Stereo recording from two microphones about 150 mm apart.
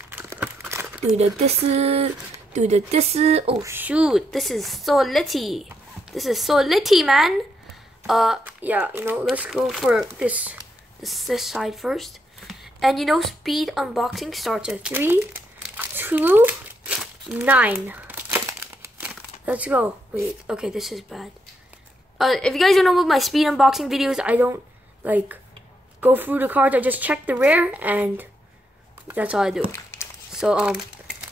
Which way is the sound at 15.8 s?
15° right (ahead or behind).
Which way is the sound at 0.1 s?
15° right (ahead or behind).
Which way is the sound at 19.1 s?
10° right (ahead or behind).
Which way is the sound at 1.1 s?
45° right (ahead or behind).